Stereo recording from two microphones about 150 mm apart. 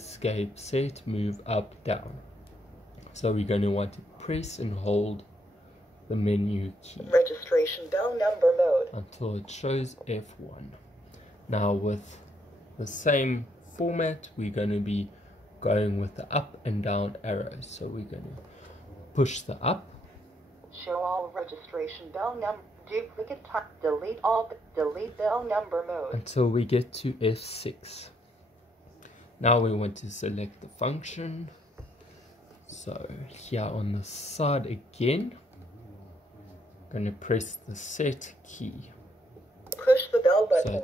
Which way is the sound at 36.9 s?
50° left (ahead or behind).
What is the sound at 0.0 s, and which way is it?
Speech, 45° left (ahead or behind).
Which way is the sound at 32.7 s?
50° left (ahead or behind).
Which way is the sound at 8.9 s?
50° left (ahead or behind).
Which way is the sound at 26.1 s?
45° left (ahead or behind).